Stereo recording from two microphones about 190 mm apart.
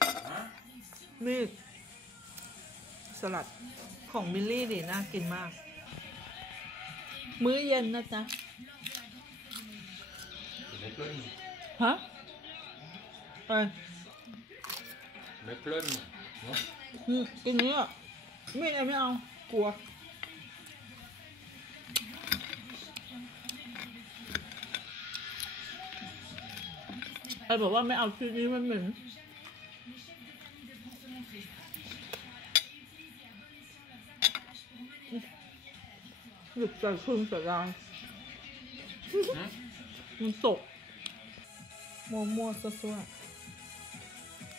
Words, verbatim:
มีดสลัดของมิลลี่ดิน่ากินมากมื้อเย็นนะจ๊ะฮะไปไม่เพลินเนาะกินเนื้อไม่เอาไม่เอากลัวไอ้บอกว่าไม่เอาชุดนี้มันเหม็นหยุดใจพึ่งเสียดายมันตกมัวมัวซัว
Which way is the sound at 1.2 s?
10° right (ahead or behind).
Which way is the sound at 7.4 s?
25° right (ahead or behind).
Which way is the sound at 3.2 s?
15° right (ahead or behind).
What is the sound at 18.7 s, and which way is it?
Speech, 25° right (ahead or behind).